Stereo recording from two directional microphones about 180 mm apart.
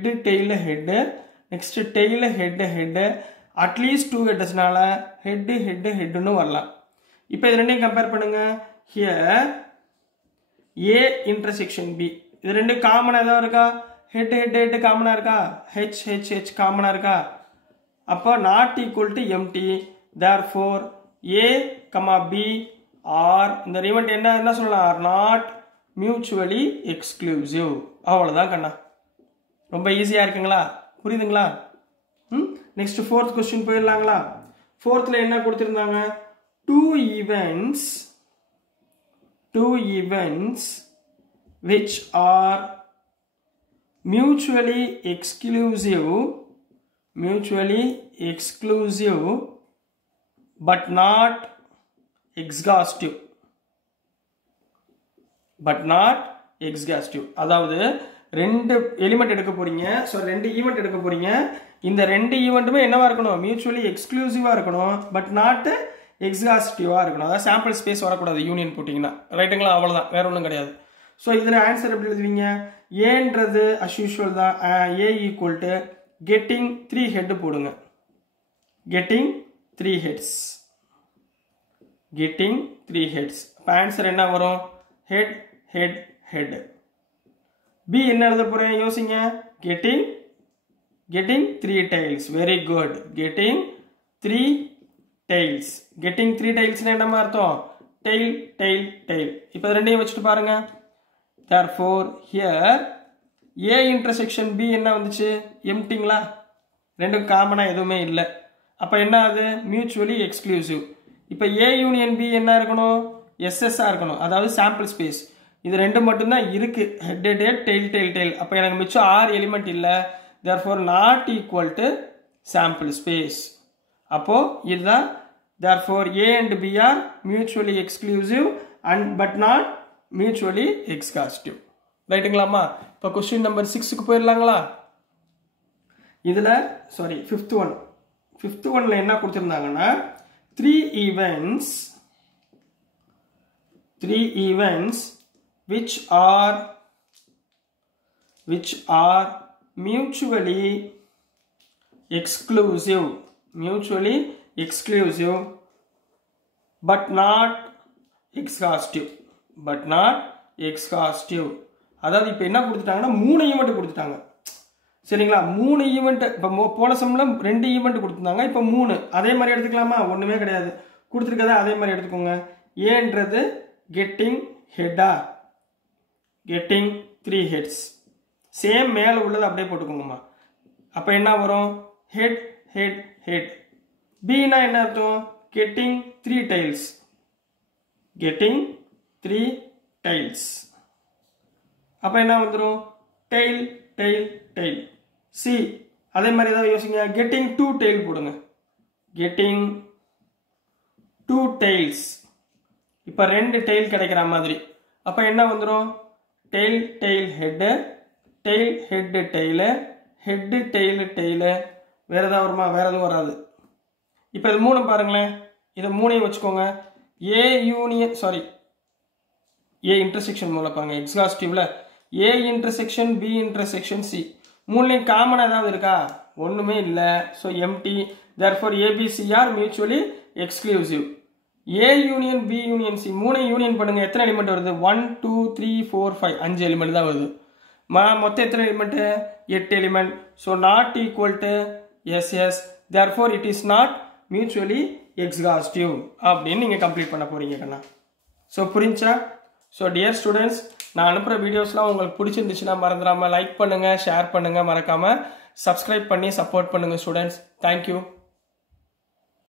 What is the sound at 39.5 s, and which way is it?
Speech, 50° left (ahead or behind).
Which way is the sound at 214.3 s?
35° left (ahead or behind).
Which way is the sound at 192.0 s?
45° left (ahead or behind).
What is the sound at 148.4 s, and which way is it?
Speech, 35° left (ahead or behind).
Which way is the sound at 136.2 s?
50° left (ahead or behind).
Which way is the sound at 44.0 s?
45° left (ahead or behind).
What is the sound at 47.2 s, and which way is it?
Speech, 45° left (ahead or behind).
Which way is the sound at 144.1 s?
45° left (ahead or behind).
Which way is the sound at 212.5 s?
45° left (ahead or behind).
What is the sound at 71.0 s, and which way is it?
Speech, 50° left (ahead or behind).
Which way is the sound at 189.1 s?
45° left (ahead or behind).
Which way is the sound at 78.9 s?
45° left (ahead or behind).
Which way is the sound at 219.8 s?
35° left (ahead or behind).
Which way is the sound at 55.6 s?
45° left (ahead or behind).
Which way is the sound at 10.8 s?
50° left (ahead or behind).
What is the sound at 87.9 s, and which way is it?
Speech, 40° left (ahead or behind).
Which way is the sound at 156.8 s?
35° left (ahead or behind).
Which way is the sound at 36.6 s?
50° left (ahead or behind).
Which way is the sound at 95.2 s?
40° left (ahead or behind).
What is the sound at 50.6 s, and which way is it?
Speech, 45° left (ahead or behind).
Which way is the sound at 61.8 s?
45° left (ahead or behind).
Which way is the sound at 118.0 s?
40° left (ahead or behind).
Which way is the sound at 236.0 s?
30° left (ahead or behind).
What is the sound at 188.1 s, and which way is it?
Speech, 45° left (ahead or behind).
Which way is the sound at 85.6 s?
40° left (ahead or behind).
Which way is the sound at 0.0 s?
40° left (ahead or behind).